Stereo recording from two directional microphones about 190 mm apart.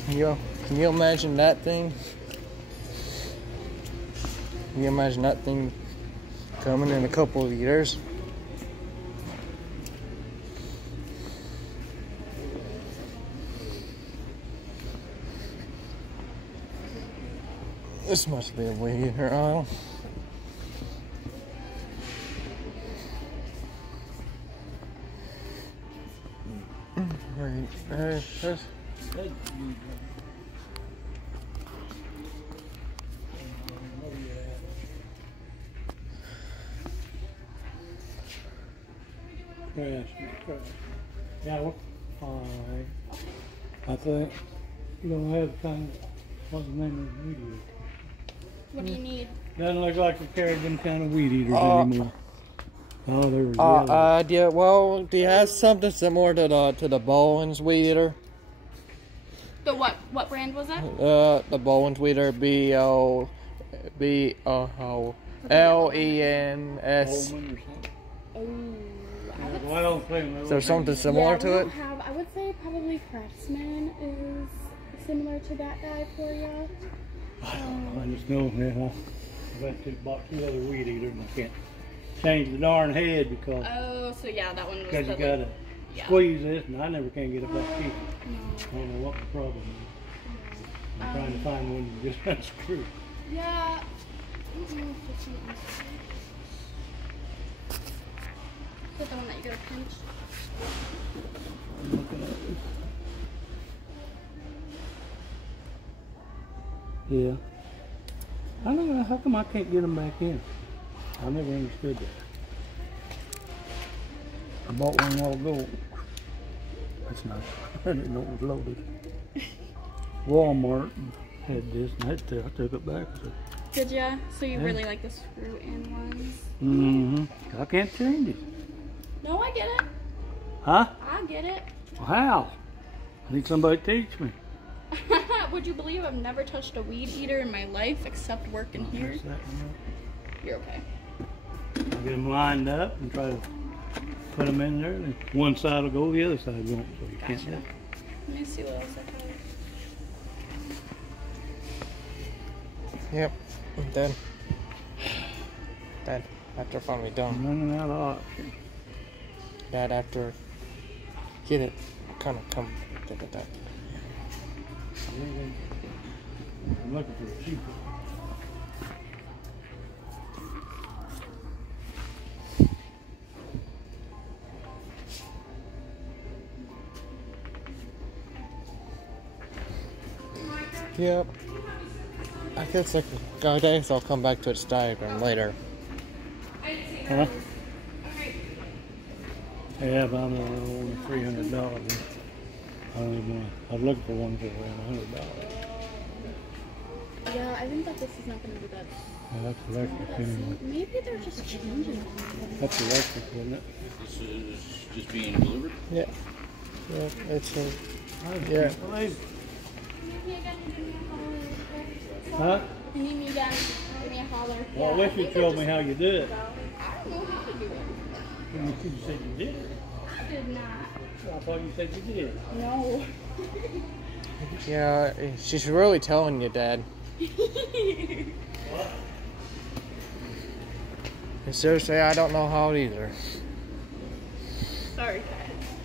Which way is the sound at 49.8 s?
35° right (ahead or behind).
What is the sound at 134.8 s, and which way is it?
A woman's voice, 65° right (ahead or behind).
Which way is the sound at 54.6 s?
25° right (ahead or behind).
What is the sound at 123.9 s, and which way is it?
A woman's voice, 65° right (ahead or behind).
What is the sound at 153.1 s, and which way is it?
Speech, 15° right (ahead or behind).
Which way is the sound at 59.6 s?
Centre (ahead or behind).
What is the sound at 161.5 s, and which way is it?
Speech, 35° right (ahead or behind).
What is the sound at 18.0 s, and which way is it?
Speech, 30° right (ahead or behind).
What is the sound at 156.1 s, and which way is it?
Speech, 20° right (ahead or behind).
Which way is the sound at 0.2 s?
10° right (ahead or behind).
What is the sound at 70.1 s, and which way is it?
Speech, 20° right (ahead or behind).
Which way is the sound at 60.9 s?
30° right (ahead or behind).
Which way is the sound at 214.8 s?
45° left (ahead or behind).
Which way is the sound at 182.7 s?
40° right (ahead or behind).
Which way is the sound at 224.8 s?
25° right (ahead or behind).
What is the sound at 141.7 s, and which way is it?
Speech, 10° right (ahead or behind).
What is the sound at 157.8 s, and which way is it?
Speech, 10° right (ahead or behind).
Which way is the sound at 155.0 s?
35° right (ahead or behind).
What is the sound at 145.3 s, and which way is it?
Speech, centre (ahead or behind).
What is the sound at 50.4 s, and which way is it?
Speech, 60° right (ahead or behind).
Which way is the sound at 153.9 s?
30° right (ahead or behind).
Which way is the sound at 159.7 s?
30° right (ahead or behind).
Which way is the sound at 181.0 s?
35° right (ahead or behind).